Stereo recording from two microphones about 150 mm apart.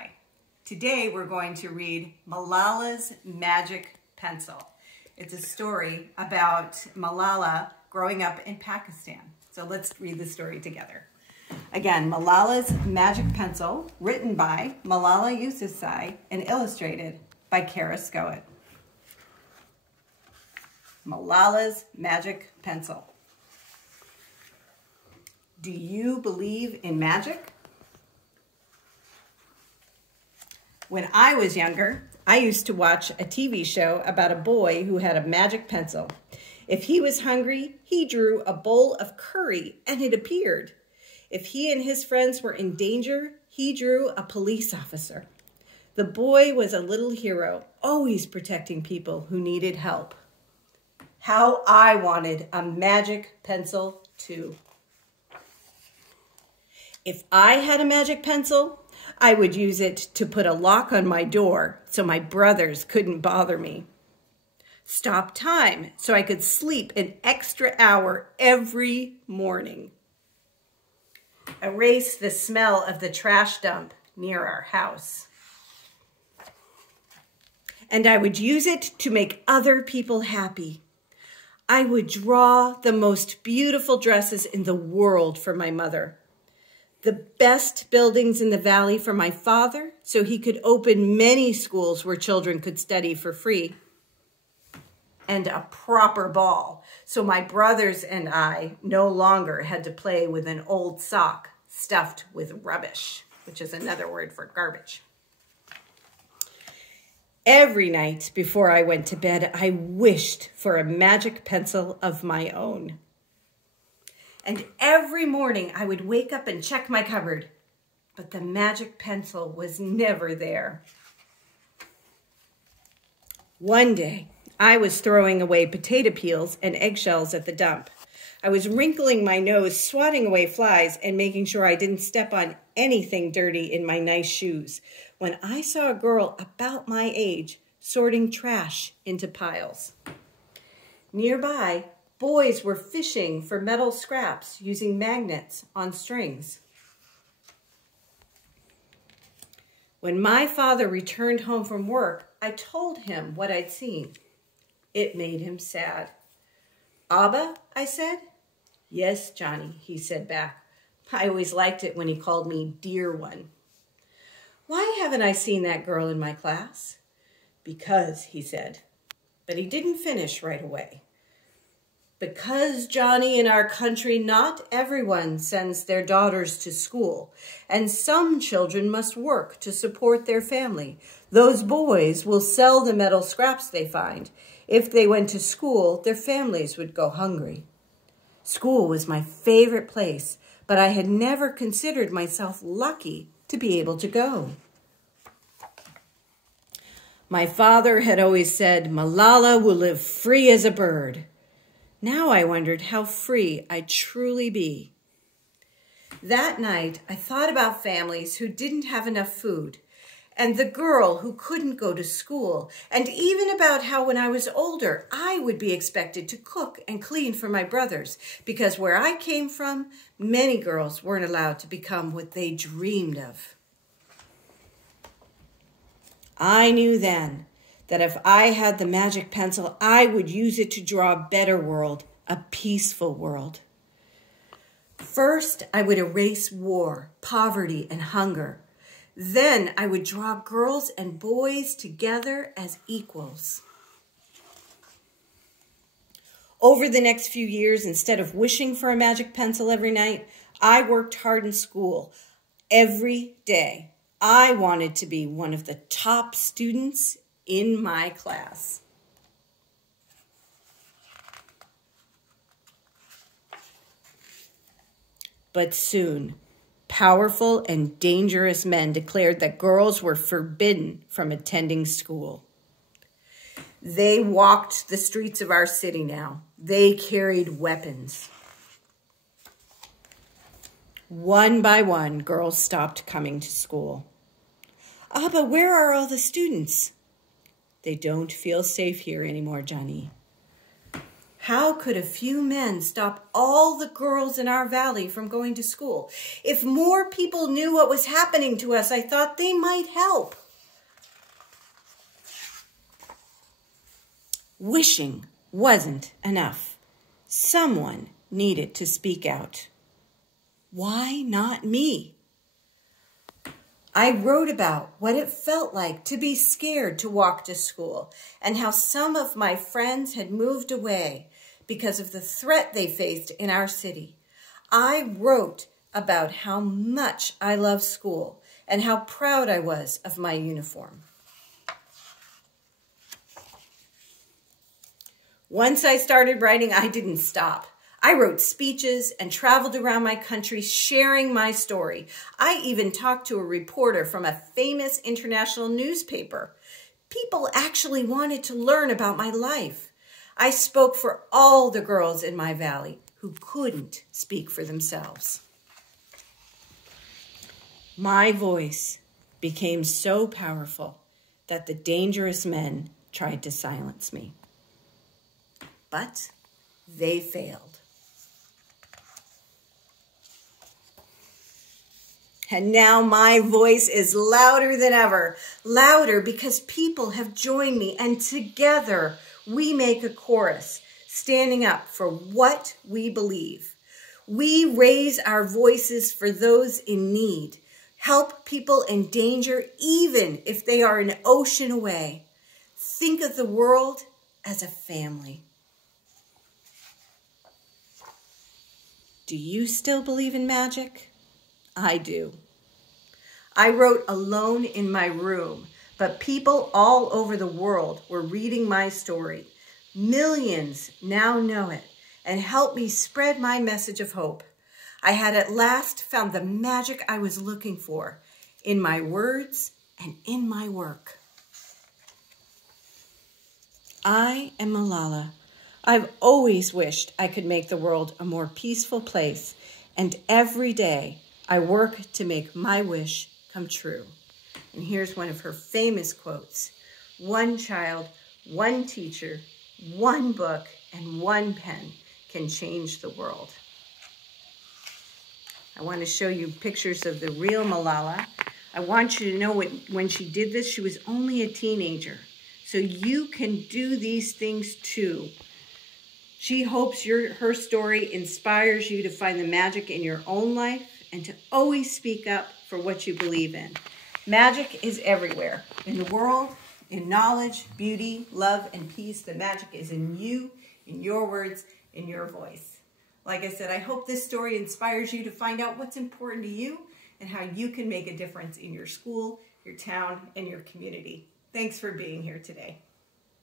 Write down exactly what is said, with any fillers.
Today we're going to read Malala's Magic Pencil. It's a story about Malala growing up in Pakistan. So let's read the story together. Again, Malala's Magic Pencil, written by Malala Yousafzai and illustrated by Kara Scoett. Malala's Magic Pencil. Do you believe in magic? When I was younger, I used to watch a T V show about a boy who had a magic pencil. If he was hungry, he drew a bowl of curry and it appeared. If he and his friends were in danger, he drew a police officer. The boy was a little hero, always protecting people who needed help. How I wanted a magic pencil too. If I had a magic pencil, I would use it to put a lock on my door so my brothers couldn't bother me. Stop time so I could sleep an extra hour every morning. Erase the smell of the trash dump near our house. And I would use it to make other people happy. I would draw the most beautiful dresses in the world for my mother. The best buildings in the valley for my father, so he could open many schools where children could study for free. And a proper ball, so my brothers and I no longer had to play with an old sock stuffed with rubbish, which is another word for garbage. Every night before I went to bed, I wished for a magic pencil of my own. And every morning I would wake up and check my cupboard, but the magic pencil was never there. One day, I was throwing away potato peels and eggshells at the dump. I was wrinkling my nose, swatting away flies, and making sure I didn't step on anything dirty in my nice shoes, when I saw a girl about my age sorting trash into piles. Nearby, boys were fishing for metal scraps using magnets on strings. When my father returned home from work, I told him what I'd seen. It made him sad. "Abba," I said. "Yes, Johnny," he said back. I always liked it when he called me dear one. "Why haven't I seen that girl in my class?" "Because," he said. But he didn't finish right away. "Because, Johnny, in our country, not everyone sends their daughters to school, and some children must work to support their family. Those boys will sell the metal scraps they find. If they went to school, their families would go hungry." School was my favorite place, but I had never considered myself lucky to be able to go. My father had always said, "Malala will live free as a bird." Now I wondered how free I'd truly be. That night, I thought about families who didn't have enough food, and the girl who couldn't go to school, and even about how when I was older, I would be expected to cook and clean for my brothers, because where I came from, many girls weren't allowed to become what they dreamed of. I knew then that if I had the magic pencil, I would use it to draw a better world, a peaceful world. First, I would erase war, poverty, and hunger. Then I would draw girls and boys together as equals. Over the next few years, instead of wishing for a magic pencil every night, I worked hard in school every day. I wanted to be one of the top students in my class. But soon, powerful and dangerous men declared that girls were forbidden from attending school. They walked the streets of our city now. They carried weapons. One by one, girls stopped coming to school. Ah, but where are all the students? They don't feel safe here anymore, Johnny. How could a few men stop all the girls in our valley from going to school? If more people knew what was happening to us, I thought they might help. Wishing wasn't enough. Someone needed to speak out. Why not me? I wrote about what it felt like to be scared to walk to school and how some of my friends had moved away because of the threat they faced in our city. I wrote about how much I love school and how proud I was of my uniform. Once I started writing, I didn't stop. I wrote speeches and traveled around my country sharing my story. I even talked to a reporter from a famous international newspaper. People actually wanted to learn about my life. I spoke for all the girls in my valley who couldn't speak for themselves. My voice became so powerful that the dangerous men tried to silence me. But they failed. And now my voice is louder than ever, louder because people have joined me, and together we make a chorus, standing up for what we believe. We raise our voices for those in need, help people in danger, even if they are an ocean away. Think of the world as a family. Do you still believe in magic? I do. I wrote alone in my room, but people all over the world were reading my story. Millions now know it and help me spread my message of hope. I had at last found the magic I was looking for in my words and in my work. I am Malala. I've always wished I could make the world a more peaceful place, and every day I work to make my wish come true. And here's one of her famous quotes. One child, one teacher, one book, and one pen can change the world. I want to show you pictures of the real Malala. I want you to know when, when she did this, she was only a teenager. So you can do these things too. She hopes your, her story inspires you to find the magic in your own life and to always speak up for what you believe in. Magic is everywhere. In the world, in knowledge, beauty, love, and peace. The magic is in you, in your words, in your voice. Like I said, I hope this story inspires you to find out what's important to you and how you can make a difference in your school, your town, and your community. Thanks for being here today.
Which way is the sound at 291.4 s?
30° right (ahead or behind).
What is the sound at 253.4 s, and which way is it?
Speech, 45° right (ahead or behind).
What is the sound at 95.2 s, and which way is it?
Speech, 25° right (ahead or behind).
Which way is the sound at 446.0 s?
30° right (ahead or behind).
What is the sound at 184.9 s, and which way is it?
Speech, 20° right (ahead or behind).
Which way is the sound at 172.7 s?
35° right (ahead or behind).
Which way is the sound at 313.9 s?
20° right (ahead or behind).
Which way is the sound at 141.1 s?
25° right (ahead or behind).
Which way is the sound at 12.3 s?
55° right (ahead or behind).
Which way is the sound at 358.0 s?
40° right (ahead or behind).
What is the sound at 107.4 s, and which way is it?
A woman's voice, 40° right (ahead or behind).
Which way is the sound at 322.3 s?
25° right (ahead or behind).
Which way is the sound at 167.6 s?
35° right (ahead or behind).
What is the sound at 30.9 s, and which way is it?
Speech, 55° right (ahead or behind).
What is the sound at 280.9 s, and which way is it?
A woman's voice, 45° right (ahead or behind).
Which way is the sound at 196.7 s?
40° right (ahead or behind).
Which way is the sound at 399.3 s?
40° right (ahead or behind).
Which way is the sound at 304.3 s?
40° right (ahead or behind).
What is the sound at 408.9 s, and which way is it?
Speech, 5° right (ahead or behind).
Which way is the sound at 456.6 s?
5° right (ahead or behind).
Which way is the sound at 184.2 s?
20° right (ahead or behind).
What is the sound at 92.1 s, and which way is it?
A woman's voice, 35° right (ahead or behind).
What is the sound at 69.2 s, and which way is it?
Speech, 40° right (ahead or behind).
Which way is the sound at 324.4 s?
25° right (ahead or behind).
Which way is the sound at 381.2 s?
20° right (ahead or behind).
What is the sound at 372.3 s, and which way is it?
Speech, 45° right (ahead or behind).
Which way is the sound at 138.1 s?
50° right (ahead or behind).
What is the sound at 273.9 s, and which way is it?
A woman's voice, 20° right (ahead or behind).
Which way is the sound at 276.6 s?
15° right (ahead or behind).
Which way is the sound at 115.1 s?
30° right (ahead or behind).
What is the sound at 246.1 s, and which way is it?
Speech, 50° right (ahead or behind).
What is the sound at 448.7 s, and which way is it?
Speech, 15° right (ahead or behind).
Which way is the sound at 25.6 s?
15° right (ahead or behind).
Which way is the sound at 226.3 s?
40° right (ahead or behind).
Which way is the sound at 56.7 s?
45° right (ahead or behind).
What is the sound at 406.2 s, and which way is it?
Speech, centre (ahead or behind).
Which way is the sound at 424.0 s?
45° right (ahead or behind).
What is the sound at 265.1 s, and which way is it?
Speech, 40° right (ahead or behind).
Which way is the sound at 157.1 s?
25° right (ahead or behind).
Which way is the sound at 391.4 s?
25° right (ahead or behind).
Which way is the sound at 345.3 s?
25° right (ahead or behind).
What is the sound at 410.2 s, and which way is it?
Speech, 20° right (ahead or behind).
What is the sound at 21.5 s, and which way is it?
A woman's voice, 70° right (ahead or behind).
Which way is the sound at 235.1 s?
25° right (ahead or behind).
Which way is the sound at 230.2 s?
50° right (ahead or behind).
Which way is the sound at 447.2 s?
5° right (ahead or behind).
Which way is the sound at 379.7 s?
20° right (ahead or behind).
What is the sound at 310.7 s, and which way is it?
A woman's voice, 50° right (ahead or behind).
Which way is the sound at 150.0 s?
40° right (ahead or behind).